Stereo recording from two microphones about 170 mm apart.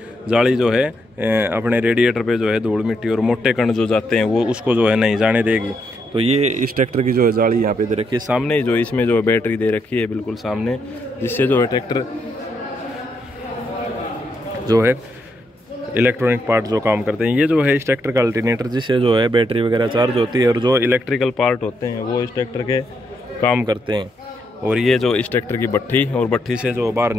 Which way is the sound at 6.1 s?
40° right (ahead or behind).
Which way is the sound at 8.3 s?
Centre (ahead or behind).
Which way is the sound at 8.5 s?
10° left (ahead or behind).